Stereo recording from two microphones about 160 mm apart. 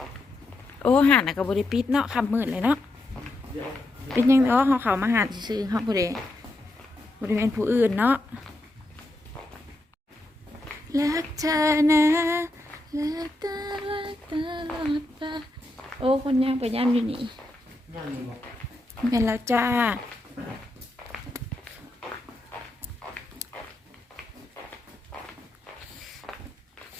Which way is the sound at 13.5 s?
25° right (ahead or behind).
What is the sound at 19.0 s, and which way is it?
Speech, 20° right (ahead or behind).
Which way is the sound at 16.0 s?
35° right (ahead or behind).